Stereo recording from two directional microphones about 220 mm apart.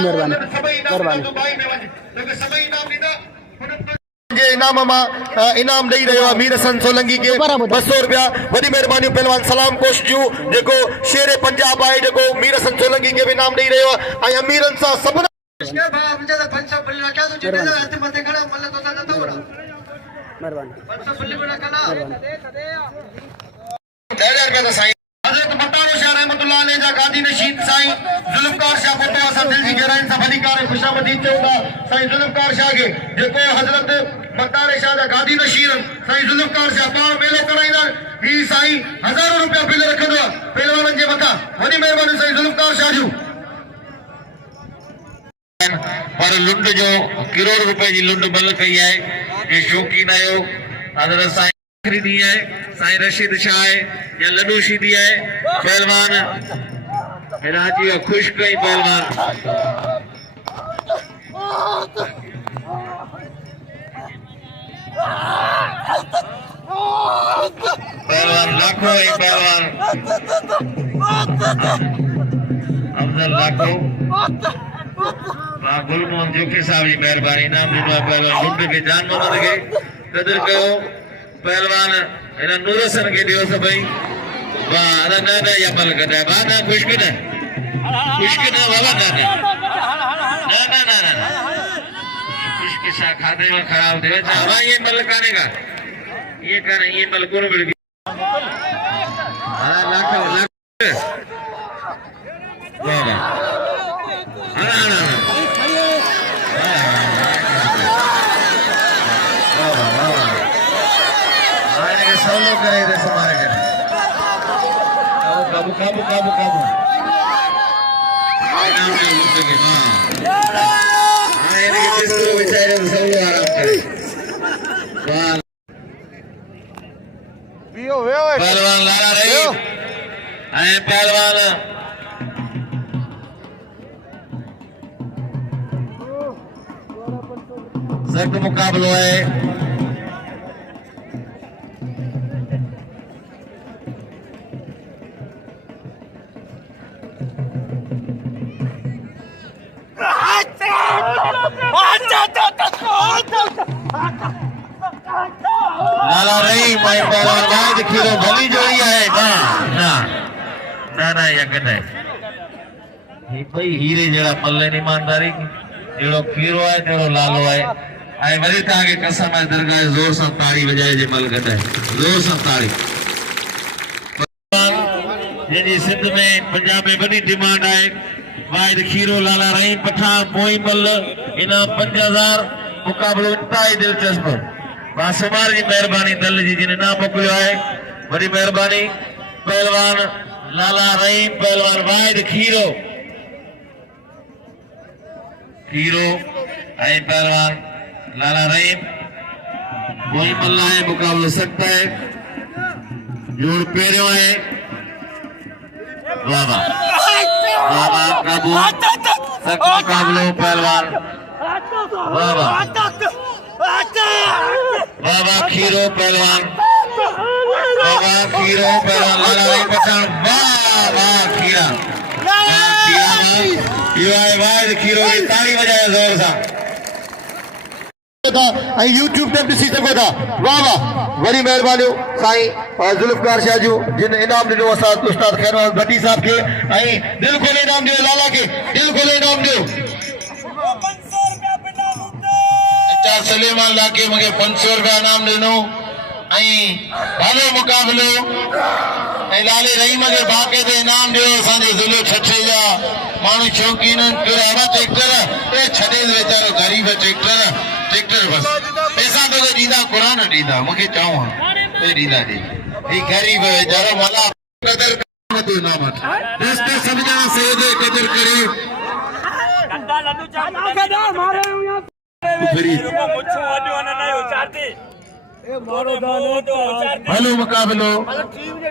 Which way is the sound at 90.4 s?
40° left (ahead or behind).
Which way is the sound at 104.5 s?
55° left (ahead or behind).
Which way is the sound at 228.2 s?
20° right (ahead or behind).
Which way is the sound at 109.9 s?
55° right (ahead or behind).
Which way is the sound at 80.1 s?
50° left (ahead or behind).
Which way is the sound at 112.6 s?
15° right (ahead or behind).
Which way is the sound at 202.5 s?
20° left (ahead or behind).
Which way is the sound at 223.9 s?
45° right (ahead or behind).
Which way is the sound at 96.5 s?
55° left (ahead or behind).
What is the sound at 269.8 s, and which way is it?
A man's voice, 5° right (ahead or behind).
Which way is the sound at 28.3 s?
50° left (ahead or behind).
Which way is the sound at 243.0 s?
50° left (ahead or behind).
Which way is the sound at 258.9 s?
50° left (ahead or behind).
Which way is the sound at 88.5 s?
45° left (ahead or behind).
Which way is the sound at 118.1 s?
40° left (ahead or behind).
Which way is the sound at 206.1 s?
25° left (ahead or behind).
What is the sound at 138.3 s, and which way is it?
Speech, 20° right (ahead or behind).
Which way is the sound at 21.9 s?
50° right (ahead or behind).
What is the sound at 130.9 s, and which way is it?
Speech, 45° left (ahead or behind).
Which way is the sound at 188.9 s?
20° right (ahead or behind).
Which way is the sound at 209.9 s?
Centre (ahead or behind).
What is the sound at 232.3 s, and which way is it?
A man's voice, centre (ahead or behind).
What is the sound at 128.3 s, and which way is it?
Speech, 45° left (ahead or behind).